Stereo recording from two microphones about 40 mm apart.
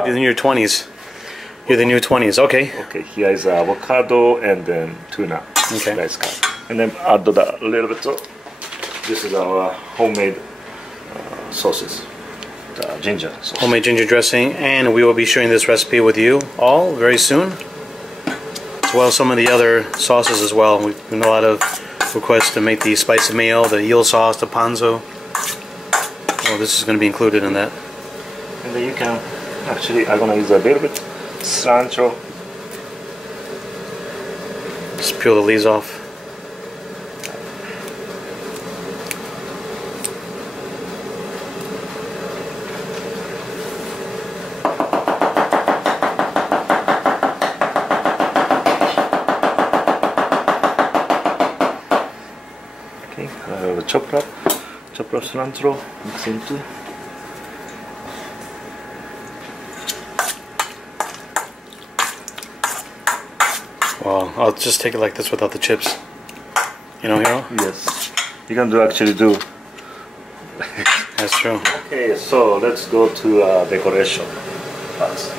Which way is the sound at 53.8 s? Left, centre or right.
Right.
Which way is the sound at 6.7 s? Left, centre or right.
Centre.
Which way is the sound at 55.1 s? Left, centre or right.
Right.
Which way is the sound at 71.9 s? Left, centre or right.
Centre.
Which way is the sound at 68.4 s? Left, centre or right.
Right.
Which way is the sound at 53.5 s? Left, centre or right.
Centre.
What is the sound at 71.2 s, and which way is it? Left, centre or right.
Cutlery, centre.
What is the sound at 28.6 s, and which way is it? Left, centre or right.
Speech, centre.